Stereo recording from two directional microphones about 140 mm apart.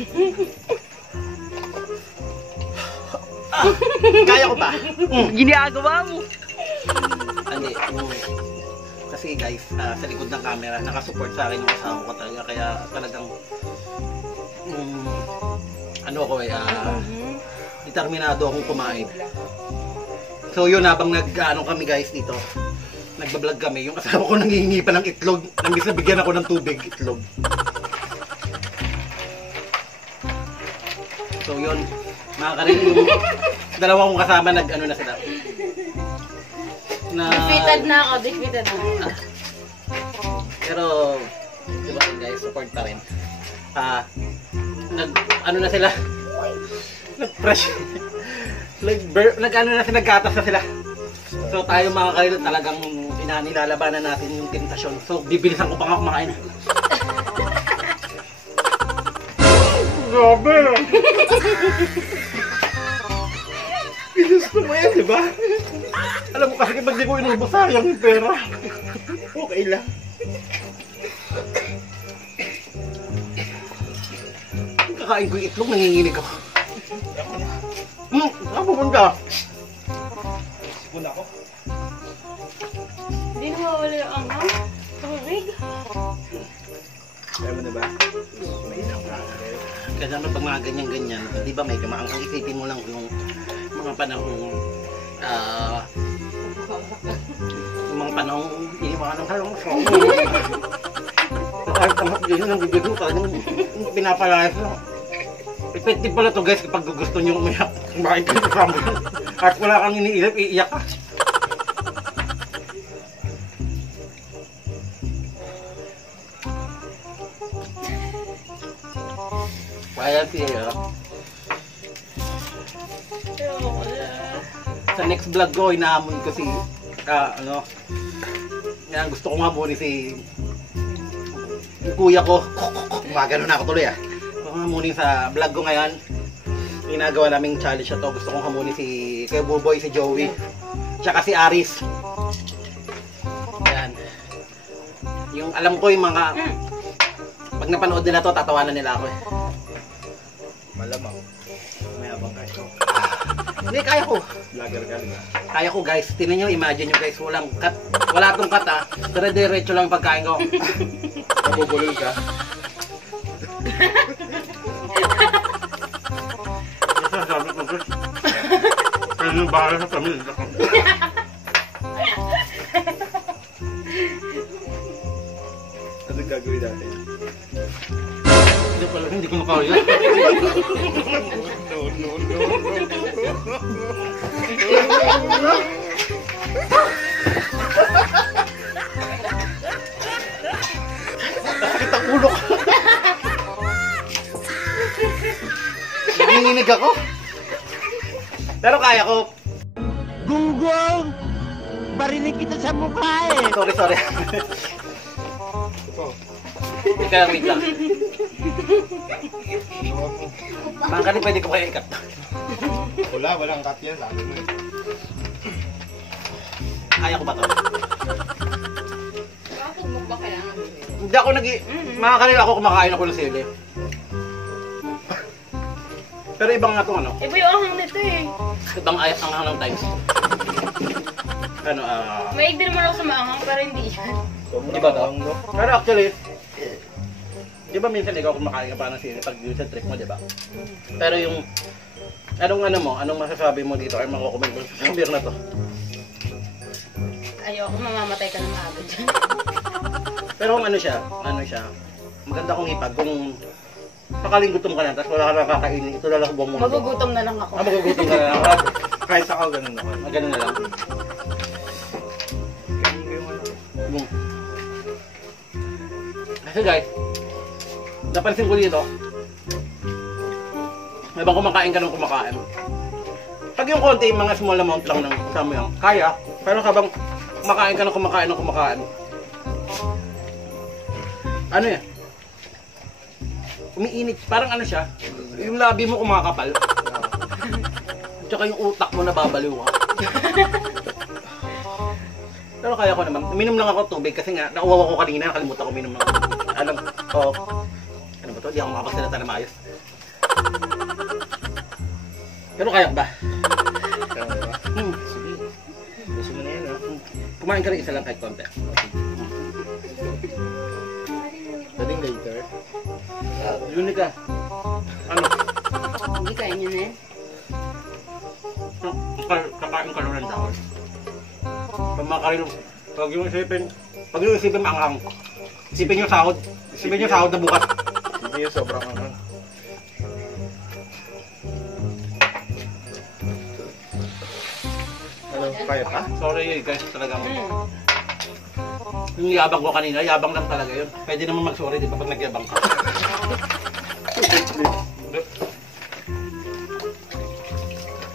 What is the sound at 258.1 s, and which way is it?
Speech, centre (ahead or behind).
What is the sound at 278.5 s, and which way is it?
Speech, 5° left (ahead or behind).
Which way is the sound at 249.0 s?
Centre (ahead or behind).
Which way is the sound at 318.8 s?
Centre (ahead or behind).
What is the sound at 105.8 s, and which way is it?
Speech, centre (ahead or behind).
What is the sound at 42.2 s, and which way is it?
Music, 5° right (ahead or behind).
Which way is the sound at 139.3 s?
Centre (ahead or behind).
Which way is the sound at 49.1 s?
Centre (ahead or behind).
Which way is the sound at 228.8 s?
Centre (ahead or behind).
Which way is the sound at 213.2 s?
40° left (ahead or behind).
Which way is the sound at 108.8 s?
Centre (ahead or behind).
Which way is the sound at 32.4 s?
5° right (ahead or behind).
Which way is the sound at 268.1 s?
Centre (ahead or behind).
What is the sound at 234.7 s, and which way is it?
Speech, centre (ahead or behind).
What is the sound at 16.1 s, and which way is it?
Speech, 5° right (ahead or behind).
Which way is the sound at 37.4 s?
15° right (ahead or behind).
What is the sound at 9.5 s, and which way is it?
Speech, centre (ahead or behind).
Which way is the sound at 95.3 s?
Centre (ahead or behind).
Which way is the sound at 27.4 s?
Centre (ahead or behind).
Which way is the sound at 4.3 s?
Centre (ahead or behind).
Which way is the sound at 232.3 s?
20° right (ahead or behind).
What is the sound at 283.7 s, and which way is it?
Speech, centre (ahead or behind).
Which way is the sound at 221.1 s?
5° left (ahead or behind).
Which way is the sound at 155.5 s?
5° right (ahead or behind).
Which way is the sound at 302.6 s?
Centre (ahead or behind).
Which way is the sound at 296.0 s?
Centre (ahead or behind).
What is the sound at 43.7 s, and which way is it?
Speech, centre (ahead or behind).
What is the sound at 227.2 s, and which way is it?
Speech, 20° right (ahead or behind).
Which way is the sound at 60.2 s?
5° right (ahead or behind).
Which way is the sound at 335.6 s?
15° left (ahead or behind).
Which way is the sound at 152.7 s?
Centre (ahead or behind).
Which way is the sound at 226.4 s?
Centre (ahead or behind).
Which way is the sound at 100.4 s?
Centre (ahead or behind).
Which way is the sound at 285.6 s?
Centre (ahead or behind).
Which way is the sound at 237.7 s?
5° right (ahead or behind).